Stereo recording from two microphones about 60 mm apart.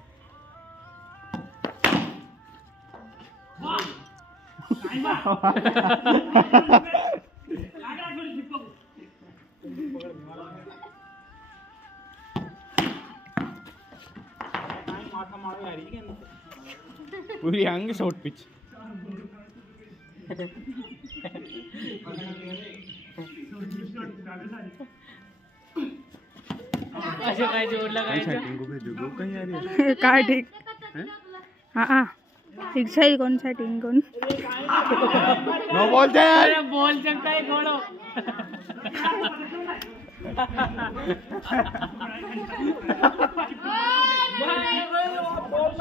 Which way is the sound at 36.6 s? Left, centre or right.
Right.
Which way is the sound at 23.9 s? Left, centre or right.
Centre.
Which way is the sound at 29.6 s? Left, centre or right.
Centre.